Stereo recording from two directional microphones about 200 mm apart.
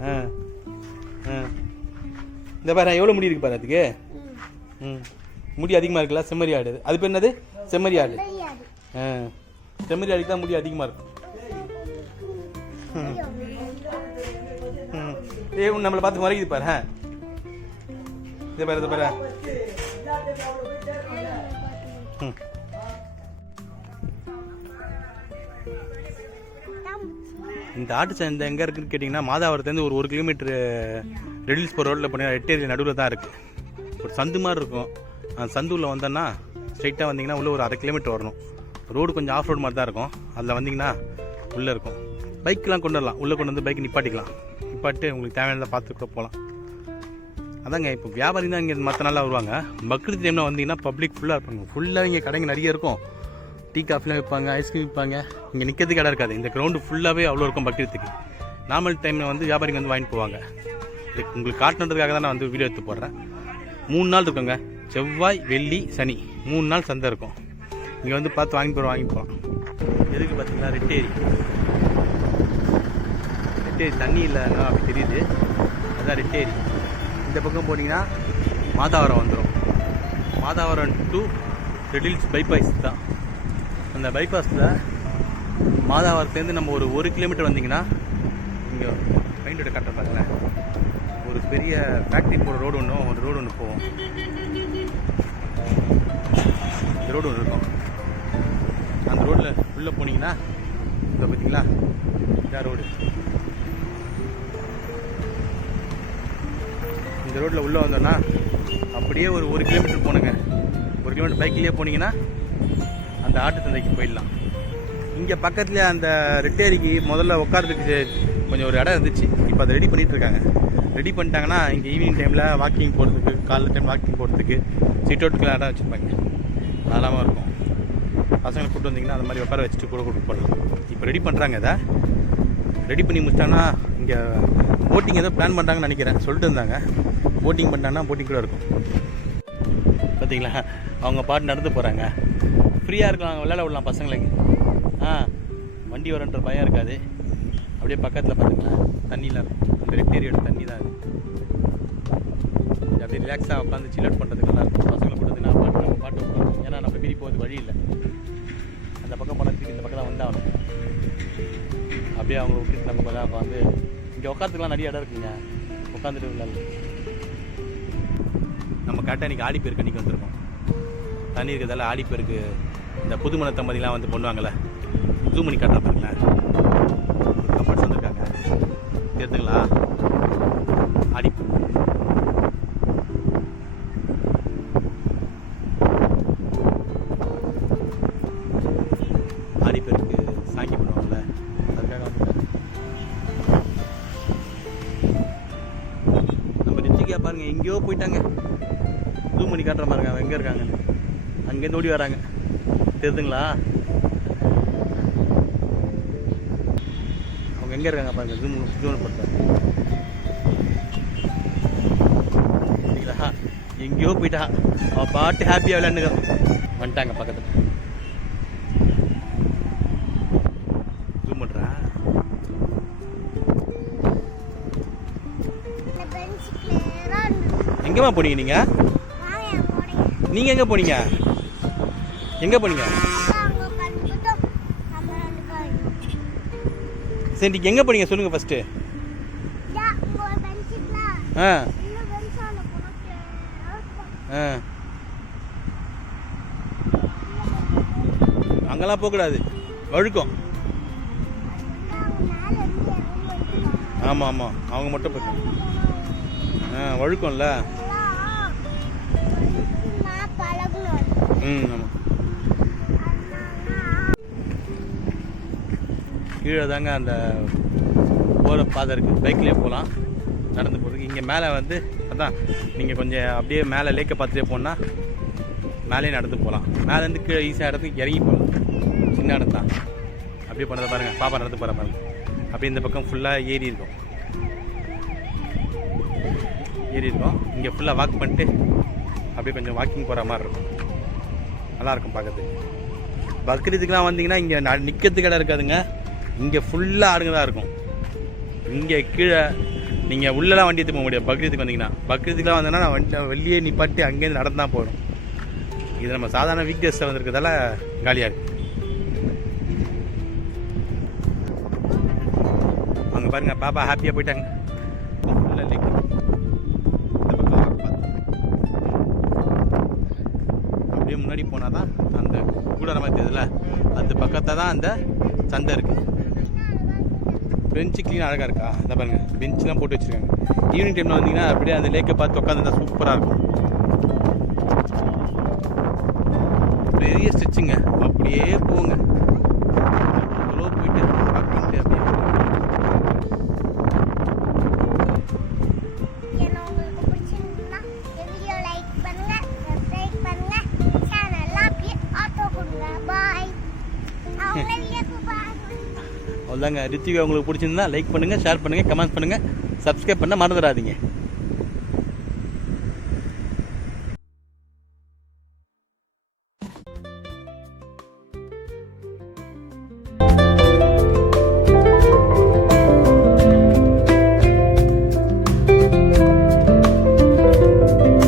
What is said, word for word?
ஆ ஆ இந்த பாரு எவ்வளோ முடி இருக்கு பாரு அதுக்கு. ம் முடி அதிகமாக இருக்குல்ல, செம்மறி ஆடு. அது பேர் என்னது? செம்மறி ஆடு. ஆ செம்மறி ஆடுக்கு தான் முடி அதிகமாக இருக்கும். ம் ம் ஏ நம்மளை பார்த்து முறைக்குது பாரு. ஆ இதை பாரு இதை பாரு. ம் இந்த ஆட்டு சந்தை எங்கே இருக்குன்னு கேட்டிங்கன்னா மாதாவரத்துலேருந்து ஒரு ஒரு கிலோமீட்டரு ரெடில்ஸ் போகிற ரோட்டில் போனீங்கன்னா ரெட்டேரி நடுவில் தான் இருக்குது. ஒரு சந்து மாதிரி இருக்கும். அந்த சந்து உள்ள வந்தோன்னா ஸ்ட்ரைட்டாக வந்தீங்கன்னா உள்ளே ஒரு அரை கிலோமீட்டர் வரணும். ரோடு கொஞ்சம் ஆஃப் ரோடு மாதிரி தான் இருக்கும். அதில் வந்தீங்கன்னா உள்ளே இருக்கும். பைக்கெலாம் கொண்டு வரலாம். உள்ளே கொண்டு வந்து பைக் நிப்பாட்டிக்கலாம். நிப்பாட்டு உங்களுக்கு தேவையானதை பார்த்து கூட போகலாம். அதாங்க இப்போ வியாபாரி தான் இங்கே மற்ற நாளாக வருவாங்க. பக்ரீத் டைமில் வந்தீங்கன்னா பப்ளிக் ஃபுல்லாக இருப்பாங்க. ஃபுல்லாக இங்கே கடைங்க நிறைய இருக்கும். டீ காஃபிலாம் விற்பாங்க, ஐஸ்கிரீம் விற்பாங்க. இங்கே நிற்கிறதுக்கு இடம் இருக்காது. இந்த கிரவுண்டு ஃபுல்லாகவே அவ்வளோ இருக்கும் பக்ரீத்துக்கு. நார்மல் டைமில் வந்து வியாபாரிங்க வந்து வாங்கிட்டு போவாங்க. இது உங்களுக்கு காட்டணுன்றதுக்காக தான் நான் வந்து வீடியோ எடுத்து போடுறேன். மூணு நாள் இருக்குங்க. செவ்வாய், வெள்ளி, சனி மூணு நாள் சந்தை இருக்கும். இங்கே வந்து பார்த்து வாங்கி போகிற வாங்கி போகலாம். எதுக்கு பார்த்தீங்கன்னா ரெட்டேரி ரெட்டேரி தண்ணி இல்லைங்க அப்படி தெரியுது. அதுதான் ரெட்டேரி. இந்த பக்கம் போனீங்கன்னா மாதாவரம் வந்துடும். மாதாவரம் டு ரெடில்ஸ் பைபாஸ் தான். அந்த பைபாஸில் மாதாவரத்துலேருந்து நம்ம ஒரு ஒரு கிலோமீட்டர் வந்தீங்கன்னா இங்கே மைண்டோட கட்ட பாருங்களேன். ஒரு பெரிய ஃபேக்ட்ரி போகிற ரோடு ஒன்றும் ஒரு ரோடு ஒன்று போவோம். இந்த ரோடு ஒன்று இருக்கும். அந்த ரோட்டில் உள்ளே போனீங்கன்னா இதை பார்த்தீங்களா இதான் ரோடு. இந்த ரோட்டில் உள்ளே வந்தோன்னா அப்படியே ஒரு ஒரு கிலோமீட்டர் போனுங்க. ஒரு கிலோமீட்டர் பைக்லேயே போனீங்கன்னா அந்த ஆட்டு சந்தைக்கு போயிடலாம். இங்கே பக்கத்தில் அந்த ரெட்டேரிக்கு முதல்ல உட்காரத்துக்கு கொஞ்சம் ஒரு இடம் இருந்துச்சு. இப்போ அதை ரெடி பண்ணிகிட்டு இருக்காங்க. ரெடி பண்ணிட்டாங்கன்னா இங்கே ஈவினிங் டைமில் வாக்கிங் போகிறதுக்கு, காலைல டைம் வாக்கிங் போகிறதுக்கு சிட் அவுட்டுக்குலாம் இடம் வச்சுருப்பாங்க. அதெல்லாமல் இருக்கும். பசங்களை கூப்பிட்டு வந்தீங்கன்னா அந்த மாதிரி உட்கார வச்சுட்டு கூட கூப்பிட்டு போடலாம். இப்போ ரெடி பண்ணுறாங்க. இதை ரெடி பண்ணி முடிச்சிட்டாங்கன்னா இங்கே போட்டிங் ஏதோ பிளான் பண்ணுறாங்கன்னு நினைக்கிறேன். சொல்லிட்டு இருந்தாங்க போட்டிங் பண்ணிட்டாங்கன்னா போட்டிங் கூட இருக்கும். பார்த்தீங்களா அவங்க பாட்டு நடந்து போகிறாங்க. ஃப்ரீயாக இருக்கலாம், விளையாட விடலாம் பசங்களுக்கு. ஆ வண்டி வரன்ற பயம் இருக்காது. அப்படியே பக்கத்தில் பார்த்துக்கலாம் தண்ணியில் இருக்கும். அந்த ரெட்டேரியோட தண்ணி தான் அது. அப்படியே ரிலாக்ஸாக உட்காந்து சில் அவுட் பண்ணுறதுக்கு நல்லாயிருக்கும். பசங்களை கொடுத்து நான் பாட்டு நம்ம பாட்டு உட்காந்து. ஏன்னா நம்ம மீறி போகிறது வழி இல்லை. அந்த பக்கம் போனதுக்கு இந்த பக்கம் தான் வந்தாகணும். அப்படியே அவங்க விட்டுட்டு நம்ம கொஞ்சம் உட்காந்து இங்கே உட்காந்துக்கலாம் நிறைய இடம் இருக்குங்க. உட்காந்துட்டு விளையாடலாம். நம்ம கரெக்டாக இன்றைக்கி ஆடிப்பெருக்கு அன்றைக்கி வந்துருக்கோம். தண்ணி இருக்கிறதால ஆடிப்பெருக்கு இந்த புதுமண தம்பதிலாம் வந்து பண்ணுவாங்கள்ல, ஜூம் பண்ணி காட்டுற பாருங்களேன். கமெண்ட்ஸ் வந்துருக்காங்க தெரிஞ்சுங்களா? ஆடிப்பு ஆடிப்பெருக்கு சாங்கி பண்ணுவாங்கள்ல, அதுக்காக வந்து நம்ம ரிச்சிக்கா பாருங்க எங்கேயோ போயிட்டாங்க. ஜூம் பண்ணி காட்டுற பாருங்க அவங்க எங்கே இருக்காங்கன்னு. அங்கேருந்து ஓடி வராங்க தெரியுதுங்களா? அவங்க எங்கே இருக்காங்க பாருங்க. ஜூம் ஜூம் பண்ணுறாங்க. எங்கேயோ போயிட்டா அவள் பாட்டு ஹாப்பியாக விளையாண்டுக்கிறோம். வந்துட்டாங்க பக்கத்தில். ஜூம் பண்ணுறா. எங்கேம்மா போனீங்க நீங்கள்? நீங்கள் எங்கே போனீங்க? எங்கே போனீங்க? சரி நீங்கள் எங்கே போனீங்க சொல்லுங்கள் ஃபஸ்ட்டு. ஆ ஆ அங்கெல்லாம் போகக்கூடாது, வழுக்கும். ஆமாம் ஆமாம் அவங்க மட்டும் போய் ஆ வழுக்கும்ல. ம் ஆமாம். கீழே தாங்க அந்த போகிற பாதை இருக்குது. பைக்லேயே போகலாம், நடந்து போகிறதுக்கு. இங்கே மேலே வந்து அதான் நீங்கள் கொஞ்சம் அப்படியே மேலே லேக்கை பார்த்துட்டே போனால் மேலே நடந்து போகலாம். மேலேருந்து கீழே ஈஸியாக இடத்துக்கு இறங்கி போகலாம். சின்ன இடம் தான். அப்படியே பண்ணதை பாருங்கள். பாப்பா நடந்து போகிற பாருங்கள். அப்படியே இந்த பக்கம் ஃபுல்லாக ஏறி இருக்கும். ஏறி இருக்கும். இங்கே ஃபுல்லாக வாக் பண்ணிட்டு அப்படியே கொஞ்சம் வாக்கிங் போகிற மாதிரி இருக்கும். நல்லாயிருக்கும் பார்க்கறதுக்கு. பக்ரீத்துக்கெலாம் வந்தீங்கன்னா இங்கே நிற்கிறதுக்கு இடம் இருக்காதுங்க. இங்கே ஃபுல்லாக ஆடுங்க தான் இருக்கும். இங்கே கீழே நீங்கள் உள்ளெல்லாம் வண்டி எடுத்து போக முடியாது. பக்ரீத்துக்கு வந்தீங்கன்னா பக்ரீத்துக்குலாம் வந்தோன்னா நான் வண்டி வெளியே நிப்பாட்டி அங்கேருந்து நடந்து தான் போகணும். இது நம்ம சாதாரண வீக் டேஸில் வந்துருக்கிறதால காலியாக இருக்குது. அங்கே பாருங்கள் பாப்பா ஹாப்பியாக போயிட்டாங்க. ஃபுல்லாக லேக். இந்த பக்கம் அப்படியே முன்னாடி போனால் தான் அந்த கூடார மாதிரி தெரியுதுல்ல, அந்த பக்கத்தில் தான் அந்த சந்தை இருக்குது. பெஞ்சு க்ளீன் அழகாக இருக்கா? அதை பாருங்கள் பெஞ்செலாம் போட்டு வச்சுருக்காங்க. ஈவினிங் டைமில் வந்தீங்கன்னா அப்படியே அந்த லேக்கை பார்த்து உட்காந்துருந்தா சூப்பராக இருக்கும். பெரிய ஸ்டிச்சுங்க. அப்படியே போங்க அவ்வளோ போயிட்டு அப்படின்ட்டு அப்படியே அவ்வளோதாங்க. ரித்திகா உங்களுக்கு பிடிச்சிருந்தா லைக் பண்ணுங்கள், ஷேர் பண்ணுங்கள், கமெண்ட் பண்ணுங்கள், சப்ஸ்கிரைப் பண்ண மறந்துடாதீங்க.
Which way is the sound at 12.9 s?
5° right (ahead or behind).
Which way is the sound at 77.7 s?
15° right (ahead or behind).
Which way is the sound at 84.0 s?
10° right (ahead or behind).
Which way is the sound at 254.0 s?
5° left (ahead or behind).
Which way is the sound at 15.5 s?
Centre (ahead or behind).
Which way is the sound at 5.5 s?
Centre (ahead or behind).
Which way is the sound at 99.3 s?
25° right (ahead or behind).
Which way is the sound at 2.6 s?
Centre (ahead or behind).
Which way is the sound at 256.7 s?
5° left (ahead or behind).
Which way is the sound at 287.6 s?
10° right (ahead or behind).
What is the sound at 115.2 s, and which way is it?
Speech, 10° right (ahead or behind).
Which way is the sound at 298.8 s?
5° right (ahead or behind).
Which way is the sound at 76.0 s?
5° right (ahead or behind).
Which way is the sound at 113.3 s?
5° right (ahead or behind).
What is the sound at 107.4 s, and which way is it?
Speech, 15° right (ahead or behind).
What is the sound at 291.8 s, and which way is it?
A man's voice, 10° right (ahead or behind).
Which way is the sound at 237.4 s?
Centre (ahead or behind).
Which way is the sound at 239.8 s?
10° right (ahead or behind).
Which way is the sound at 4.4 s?
5° left (ahead or behind).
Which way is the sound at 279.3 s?
5° right (ahead or behind).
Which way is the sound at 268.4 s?
Centre (ahead or behind).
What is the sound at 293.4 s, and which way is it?
A man's voice, 15° right (ahead or behind).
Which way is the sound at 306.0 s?
10° right (ahead or behind).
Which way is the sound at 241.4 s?
5° left (ahead or behind).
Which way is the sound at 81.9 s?
5° right (ahead or behind).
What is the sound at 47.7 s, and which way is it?
A man's voice, 10° left (ahead or behind).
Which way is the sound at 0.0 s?
5° right (ahead or behind).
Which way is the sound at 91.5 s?
15° right (ahead or behind).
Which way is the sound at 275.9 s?
5° right (ahead or behind).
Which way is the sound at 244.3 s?
Centre (ahead or behind).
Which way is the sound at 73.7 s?
10° right (ahead or behind).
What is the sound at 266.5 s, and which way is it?
Speech, 5° right (ahead or behind).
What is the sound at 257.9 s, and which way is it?
Vehicle, 20° left (ahead or behind).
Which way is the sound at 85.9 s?
10° right (ahead or behind).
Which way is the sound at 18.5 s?
Centre (ahead or behind).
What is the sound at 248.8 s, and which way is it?
A man's voice, centre (ahead or behind).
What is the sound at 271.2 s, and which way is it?
Speech, 5° right (ahead or behind).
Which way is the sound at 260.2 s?
5° right (ahead or behind).